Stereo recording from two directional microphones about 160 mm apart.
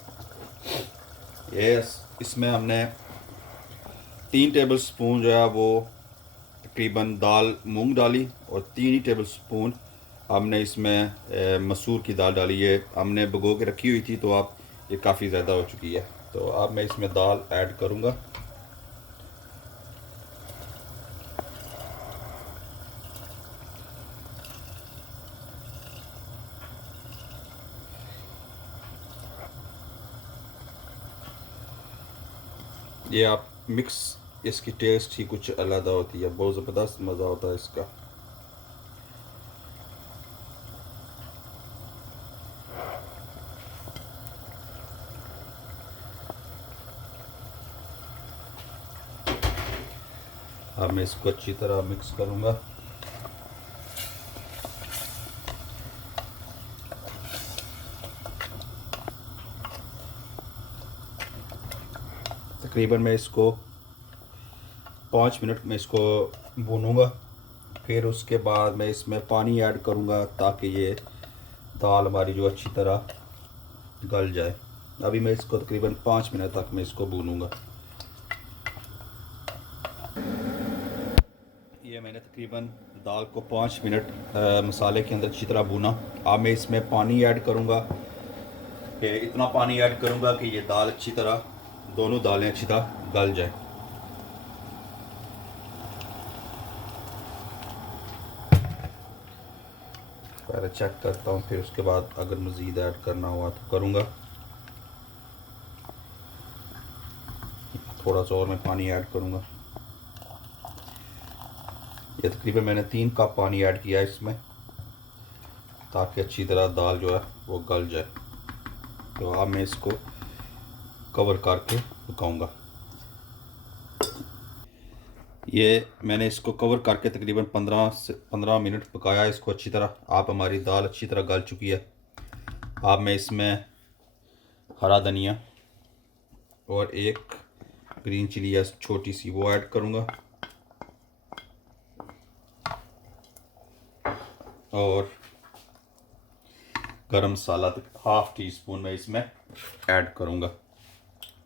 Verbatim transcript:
Yes, इसमें हमने तीन टेबल स्पून जो है वो तकरीबन दाल मूंग डाली और तीन ही टेबल स्पून हमने इसमें मसूर की दाल डाली है। हमने भिगो के रखी हुई थी तो आप ये काफ़ी ज़्यादा हो चुकी है। तो अब मैं इसमें दाल ऐड करूँगा। ये आप मिक्स, इसकी टेस्ट ही कुछ अलग होती है, बहुत ज़बरदस्त मज़ा होता है इसका। अब मैं इसको अच्छी तरह मिक्स करूँगा। तकरीबन मैं इसको पाँच मिनट में इसको भूनूंगा। फिर उसके बाद मैं इसमें पानी ऐड करूँगा ताकि ये दाल हमारी जो अच्छी तरह गल जाए। अभी मैं इसको तकरीबन पाँच मिनट तक मैं इसको भूनूंगा। ये मैंने तकरीबन दाल को पाँच मिनट आ, मसाले के अंदर अच्छी तरह भूना। अब मैं इसमें पानी ऐड करूँगा। इतना पानी ऐड करूँगा कि ये दाल अच्छी तरह, दोनों दालें अच्छी तरह गल जाए। पहले चेक करता हूँ, फिर उसके बाद अगर मज़ीद ऐड करना हुआ तो करूँगा। थोड़ा सा और मैं पानी ऐड करूँगा। ये तकरीबन मैंने तीन कप पानी ऐड किया इसमें ताकि अच्छी तरह दाल जो है वो गल जाए। तो अब मैं इसको कवर करके पकाऊंगा। ये मैंने इसको कवर करके तकरीबन पंद्रह से पंद्रह मिनट पकाया इसको अच्छी तरह। आप हमारी दाल अच्छी तरह गल चुकी है। अब मैं इसमें हरा धनिया और एक ग्रीन चिली है छोटी सी, वो ऐड करूँगा। और गरम मसाला हाफ टी स्पून में इसमें ऐड करूँगा।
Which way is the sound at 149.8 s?
20° left (ahead or behind).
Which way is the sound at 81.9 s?
55° left (ahead or behind).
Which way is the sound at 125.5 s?
50° left (ahead or behind).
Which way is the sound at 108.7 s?
55° left (ahead or behind).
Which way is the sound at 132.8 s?
55° left (ahead or behind).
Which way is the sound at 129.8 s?
60° left (ahead or behind).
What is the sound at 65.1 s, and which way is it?
A man's voice, 55° left (ahead or behind).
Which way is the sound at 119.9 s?
60° left (ahead or behind).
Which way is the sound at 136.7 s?
55° left (ahead or behind).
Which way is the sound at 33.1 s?
65° left (ahead or behind).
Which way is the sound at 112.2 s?
55° left (ahead or behind).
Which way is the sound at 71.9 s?
45° left (ahead or behind).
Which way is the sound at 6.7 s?
60° left (ahead or behind).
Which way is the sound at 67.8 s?
55° left (ahead or behind).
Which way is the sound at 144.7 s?
45° left (ahead or behind).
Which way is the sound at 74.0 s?
55° left (ahead or behind).